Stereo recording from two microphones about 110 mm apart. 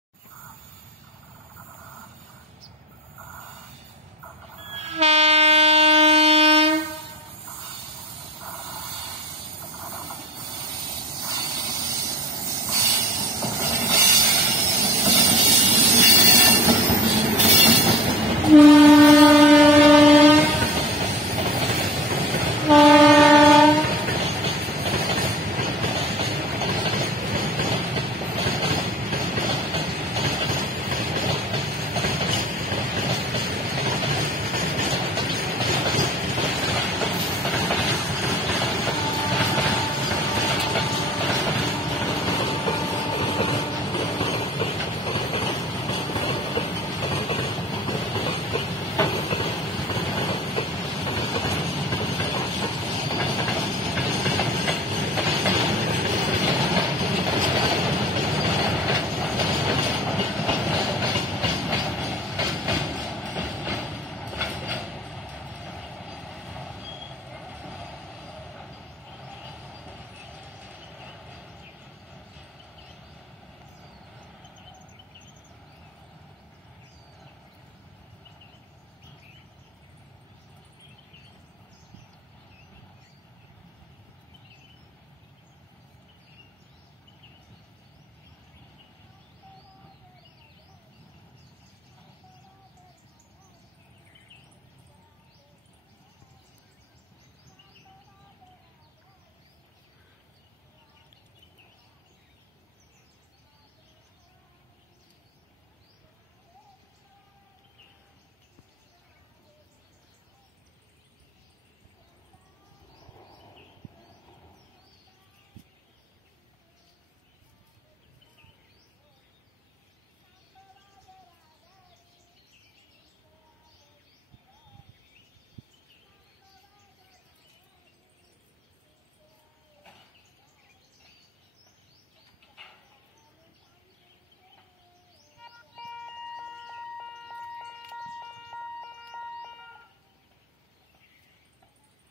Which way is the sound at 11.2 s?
35° right (ahead or behind).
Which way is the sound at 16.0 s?
25° right (ahead or behind).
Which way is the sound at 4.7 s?
75° right (ahead or behind).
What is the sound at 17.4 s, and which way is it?
Music, 90° right.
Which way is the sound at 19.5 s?
20° right (ahead or behind).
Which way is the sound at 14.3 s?
20° right (ahead or behind).